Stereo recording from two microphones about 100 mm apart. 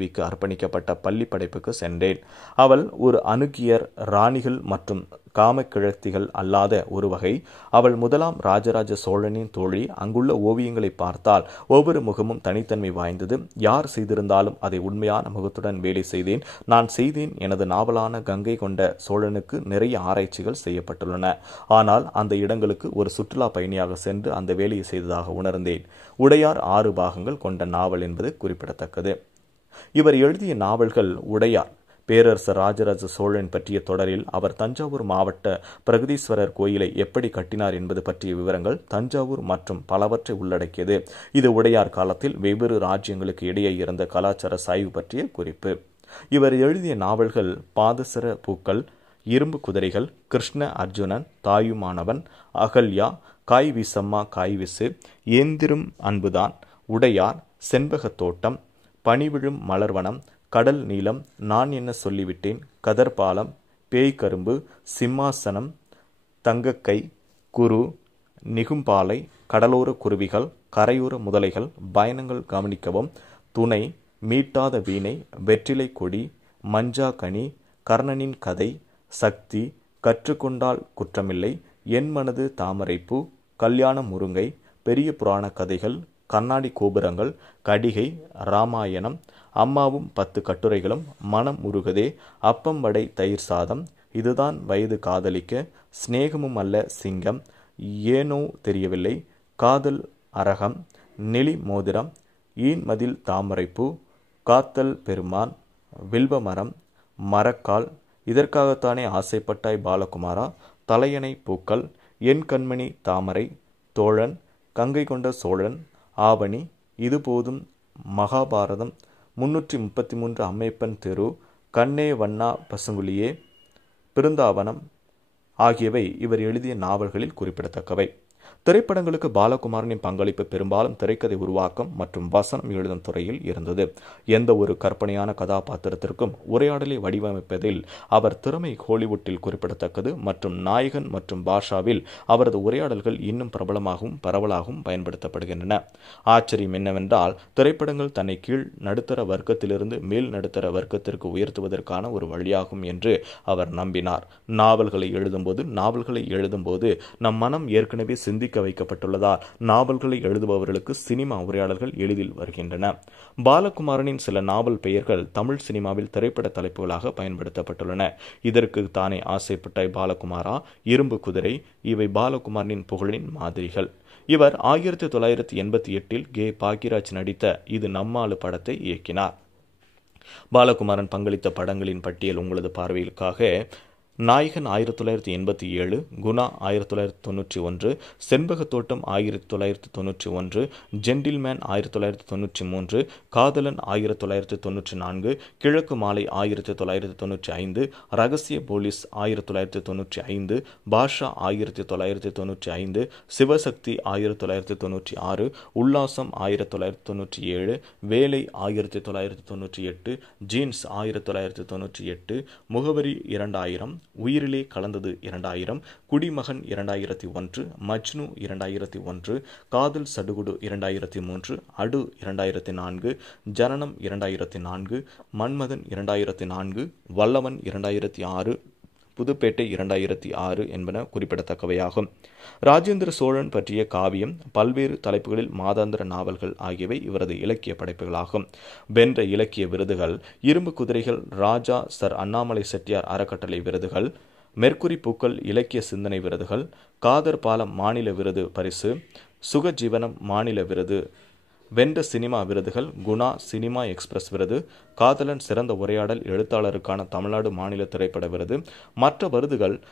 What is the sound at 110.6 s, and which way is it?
Speech, 10° right (ahead or behind).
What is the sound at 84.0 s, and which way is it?
Speech, 40° right (ahead or behind).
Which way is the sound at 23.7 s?
25° right (ahead or behind).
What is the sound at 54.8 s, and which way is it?
Speech, centre (ahead or behind).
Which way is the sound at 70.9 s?
30° right (ahead or behind).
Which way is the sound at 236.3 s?
5° left (ahead or behind).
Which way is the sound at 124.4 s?
20° right (ahead or behind).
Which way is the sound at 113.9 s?
20° right (ahead or behind).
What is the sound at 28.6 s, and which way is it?
Speech, 25° right (ahead or behind).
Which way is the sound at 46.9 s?
20° right (ahead or behind).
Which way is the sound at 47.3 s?
20° right (ahead or behind).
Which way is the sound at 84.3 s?
25° right (ahead or behind).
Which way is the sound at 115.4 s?
20° right (ahead or behind).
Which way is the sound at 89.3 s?
10° right (ahead or behind).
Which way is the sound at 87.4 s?
10° right (ahead or behind).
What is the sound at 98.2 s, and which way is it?
Speech, 35° right (ahead or behind).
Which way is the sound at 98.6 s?
20° right (ahead or behind).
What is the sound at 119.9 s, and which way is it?
Speech, 25° right (ahead or behind).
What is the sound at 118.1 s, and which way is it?
Speech, 25° right (ahead or behind).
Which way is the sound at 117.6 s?
45° right (ahead or behind).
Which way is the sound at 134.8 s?
15° right (ahead or behind).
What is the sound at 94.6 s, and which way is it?
Speech, 25° right (ahead or behind).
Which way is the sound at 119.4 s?
45° right (ahead or behind).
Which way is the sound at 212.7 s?
5° right (ahead or behind).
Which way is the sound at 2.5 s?
15° right (ahead or behind).